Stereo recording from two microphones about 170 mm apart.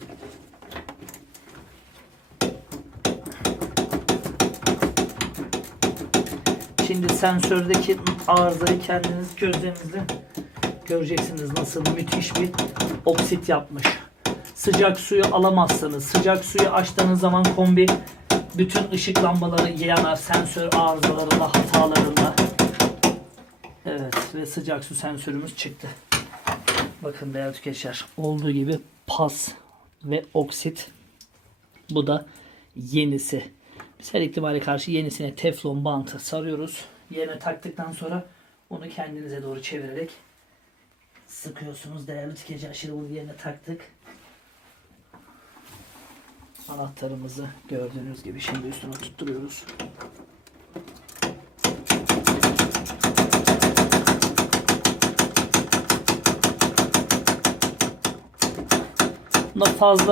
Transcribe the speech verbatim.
Şimdi sensördeki arızayı kendiniz gözlerinizle göreceksiniz nasıl müthiş bir oksit yapmış. Sıcak suyu alamazsanız, sıcak suyu açtığınız zaman kombi bütün ışık lambaları yanar sensör arızalarında, hatalarında. Evet ve sıcak su sensörümüz çıktı. Bakın değerli tüketiciler, olduğu gibi pas ve oksit. Bu da yenisi. Biz her ihtimale karşı yenisine teflon bantı sarıyoruz. Yerine taktıktan sonra onu kendinize doğru çevirerek sıkıyorsunuz değerli tüketiciler. Şimdi bunu yerine taktık. Anahtarımızı gördüğünüz gibi şimdi üstüne tutturuyoruz. Bunda fazla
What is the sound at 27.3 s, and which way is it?
Speech, 5° right (ahead or behind).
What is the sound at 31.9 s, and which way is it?
Speech, 40° right (ahead or behind).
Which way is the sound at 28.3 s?
25° right (ahead or behind).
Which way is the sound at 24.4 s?
25° right (ahead or behind).